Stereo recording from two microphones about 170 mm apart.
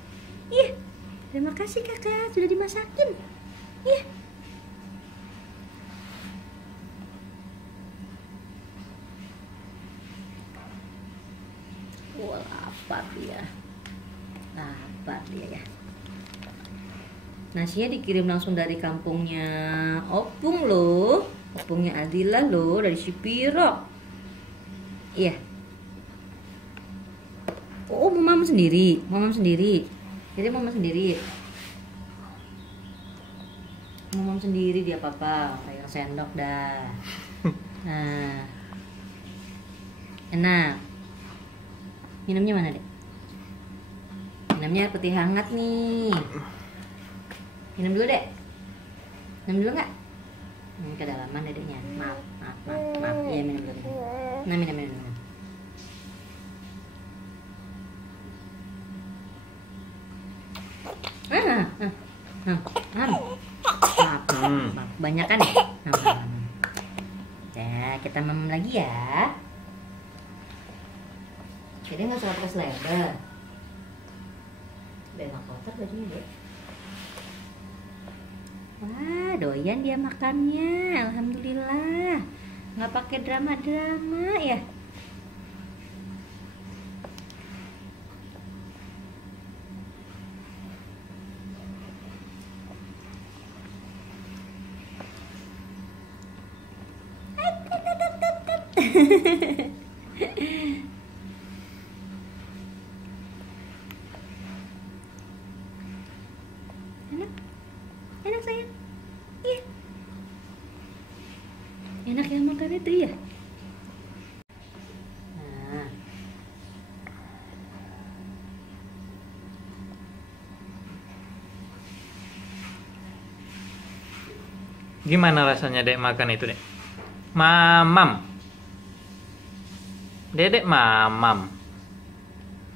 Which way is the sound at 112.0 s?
65° right (ahead or behind).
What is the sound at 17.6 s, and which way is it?
A woman's voice, 65° right (ahead or behind).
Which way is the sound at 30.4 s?
60° right (ahead or behind).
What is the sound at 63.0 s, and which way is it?
Cough, 10° right (ahead or behind).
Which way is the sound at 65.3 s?
10° right (ahead or behind).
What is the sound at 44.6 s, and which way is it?
Speech, 70° right (ahead or behind).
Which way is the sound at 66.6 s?
70° right (ahead or behind).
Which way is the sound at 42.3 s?
70° right (ahead or behind).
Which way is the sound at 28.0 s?
60° right (ahead or behind).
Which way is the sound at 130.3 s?
10° right (ahead or behind).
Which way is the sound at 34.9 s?
55° right (ahead or behind).